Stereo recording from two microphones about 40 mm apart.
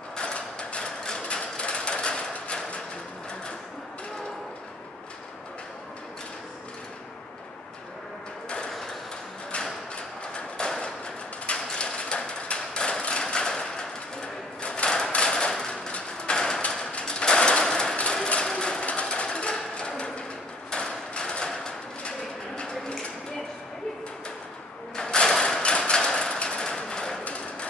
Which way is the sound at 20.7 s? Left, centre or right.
Left.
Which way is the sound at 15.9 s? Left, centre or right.
Left.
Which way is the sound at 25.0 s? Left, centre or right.
Centre.